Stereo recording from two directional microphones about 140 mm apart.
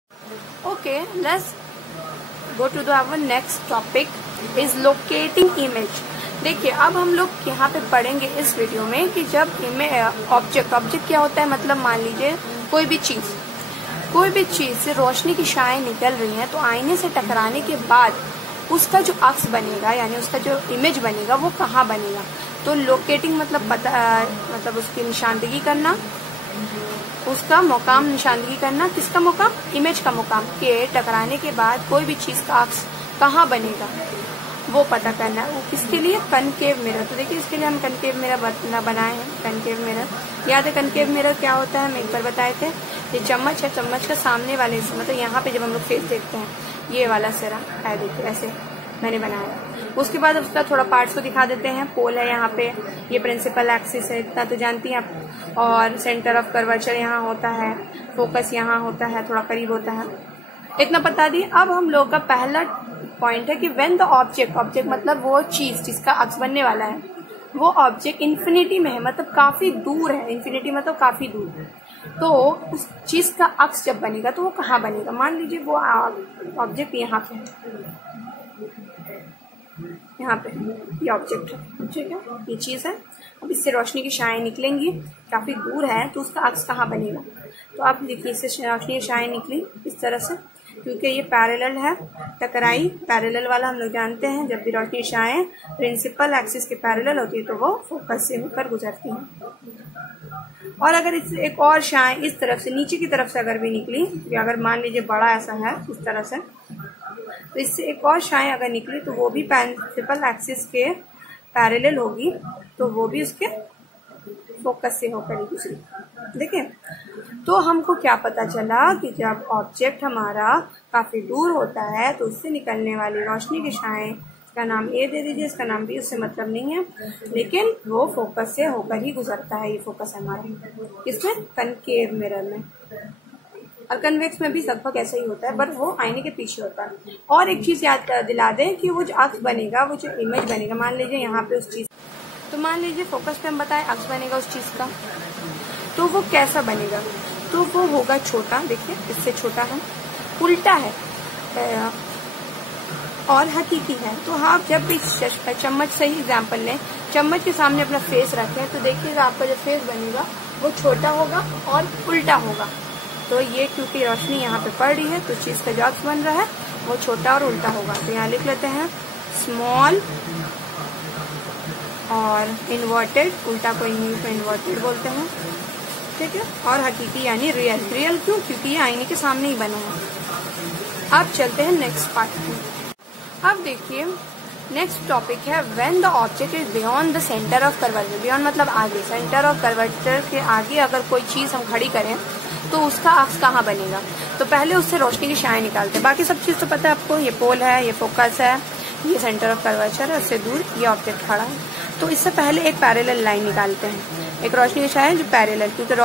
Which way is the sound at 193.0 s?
5° left (ahead or behind).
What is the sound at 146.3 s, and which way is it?
Speech, 10° left (ahead or behind).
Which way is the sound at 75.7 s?
Centre (ahead or behind).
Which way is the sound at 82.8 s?
5° left (ahead or behind).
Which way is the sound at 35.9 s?
10° left (ahead or behind).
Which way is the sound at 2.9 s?
Centre (ahead or behind).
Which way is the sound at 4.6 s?
10° left (ahead or behind).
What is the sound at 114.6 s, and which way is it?
A woman's voice, 5° left (ahead or behind).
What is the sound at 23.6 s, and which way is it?
A woman's voice, 5° left (ahead or behind).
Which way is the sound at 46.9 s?
5° left (ahead or behind).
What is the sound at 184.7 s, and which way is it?
A woman's voice, centre (ahead or behind).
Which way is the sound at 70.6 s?
10° left (ahead or behind).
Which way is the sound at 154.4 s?
20° left (ahead or behind).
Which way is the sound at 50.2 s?
5° left (ahead or behind).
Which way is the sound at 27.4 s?
10° left (ahead or behind).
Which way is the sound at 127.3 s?
10° left (ahead or behind).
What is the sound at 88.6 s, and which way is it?
A woman's voice, 5° left (ahead or behind).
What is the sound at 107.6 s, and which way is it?
A woman's voice, centre (ahead or behind).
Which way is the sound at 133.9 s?
15° left (ahead or behind).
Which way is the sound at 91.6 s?
5° left (ahead or behind).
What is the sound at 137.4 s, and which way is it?
Speech, 15° left (ahead or behind).